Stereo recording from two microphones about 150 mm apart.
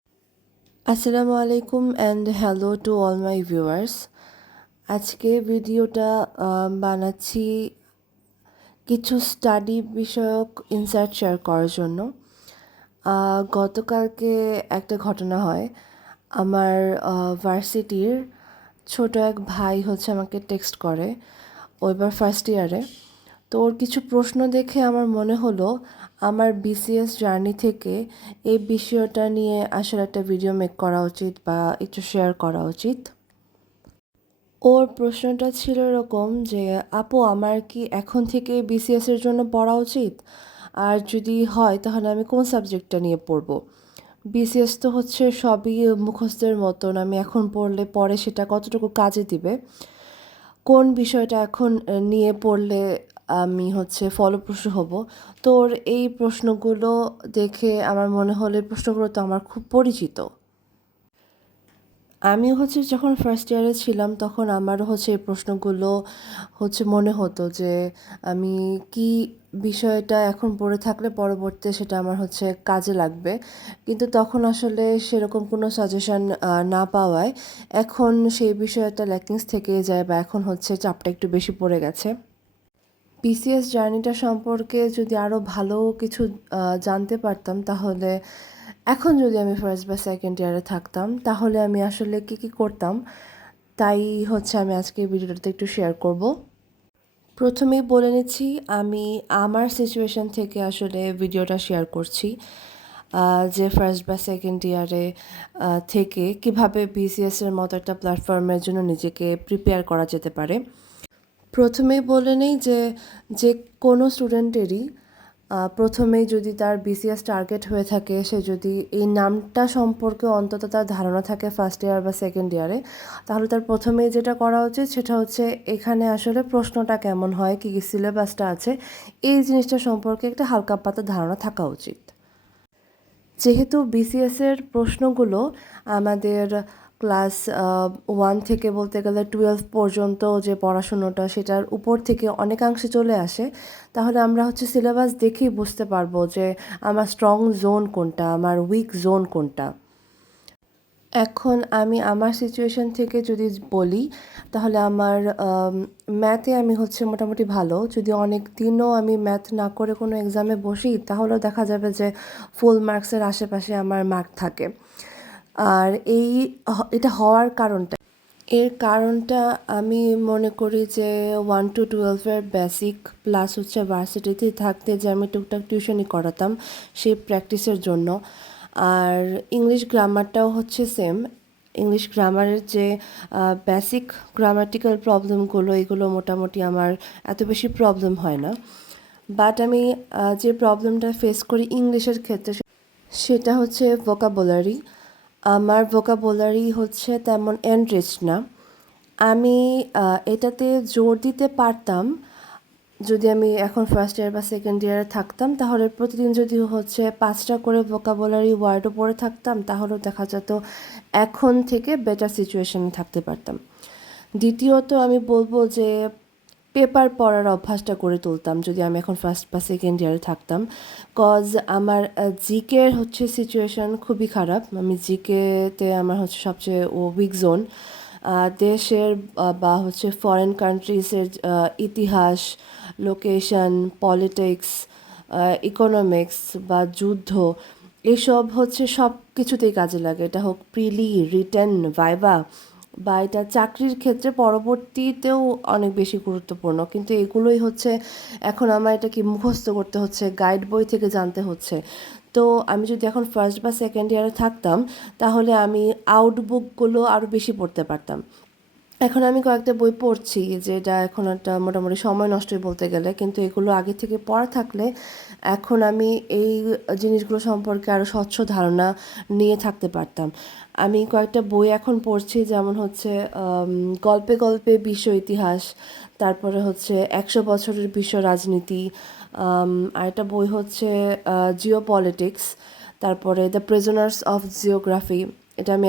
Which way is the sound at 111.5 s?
20° right (ahead or behind).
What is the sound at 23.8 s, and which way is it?
Speech, 35° right (ahead or behind).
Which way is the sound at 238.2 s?
35° right (ahead or behind).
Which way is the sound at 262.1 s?
20° right (ahead or behind).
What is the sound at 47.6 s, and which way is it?
Speech, 35° right (ahead or behind).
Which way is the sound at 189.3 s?
35° right (ahead or behind).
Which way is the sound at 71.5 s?
30° right (ahead or behind).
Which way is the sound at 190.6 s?
35° right (ahead or behind).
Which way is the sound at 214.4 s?
30° right (ahead or behind).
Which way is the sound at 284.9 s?
35° right (ahead or behind).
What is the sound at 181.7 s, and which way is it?
Speech, 55° right (ahead or behind).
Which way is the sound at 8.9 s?
35° right (ahead or behind).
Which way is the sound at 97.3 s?
25° right (ahead or behind).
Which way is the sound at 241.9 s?
45° right (ahead or behind).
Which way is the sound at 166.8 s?
20° right (ahead or behind).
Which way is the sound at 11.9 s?
25° right (ahead or behind).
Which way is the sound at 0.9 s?
35° right (ahead or behind).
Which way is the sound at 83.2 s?
25° right (ahead or behind).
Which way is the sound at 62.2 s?
45° right (ahead or behind).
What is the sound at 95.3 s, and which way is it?
A woman's voice, 20° right (ahead or behind).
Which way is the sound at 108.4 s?
30° right (ahead or behind).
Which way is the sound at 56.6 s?
25° right (ahead or behind).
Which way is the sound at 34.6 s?
45° right (ahead or behind).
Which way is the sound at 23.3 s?
35° right (ahead or behind).